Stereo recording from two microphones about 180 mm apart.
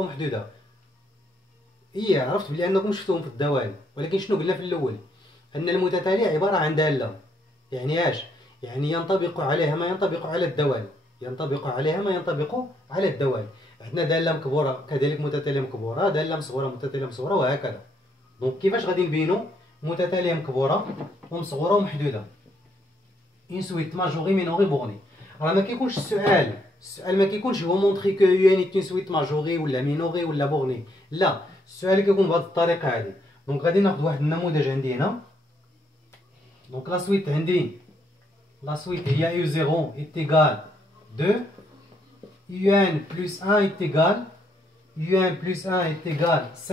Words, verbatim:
محدوده. ايه عرفت بلي انكم شفتوهم في الدوال، ولكن شنو قلنا في الاول؟ ان المتتالي عباره عن داله، يعني اش؟ يعني ينطبق عليها ما ينطبق على الدوال، ينطبق عليها ما ينطبق على الدوال. عندنا داله مكبوره كذلك متتاليه مكبوره، داله مصغوره متتاليه مصغوره، وهكذا. دونك كيفاش غادي نبينوا متتاليه مكبوره ومصغوره ومحدوده؟ اون سويت ماجوري مينوري بورني. راه ما كيكونش السؤال السؤال ما كيكونش هو مونطري كو يو ان اون سويت ماجوري ولا مينوري ولا بورني، لا، السؤال كيكون بهذه الطريقه هذه. دونك غادي ناخذ واحد النموذج عندي هنا. دونك لا سويت عندي لا سويت هي يو زيرو ايتيغال دو، يو ان بلس واحد ايتيغال يو ان بلس واحد ايتيغال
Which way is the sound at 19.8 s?
20° left (ahead or behind).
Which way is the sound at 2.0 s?
25° left (ahead or behind).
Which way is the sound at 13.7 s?
25° left (ahead or behind).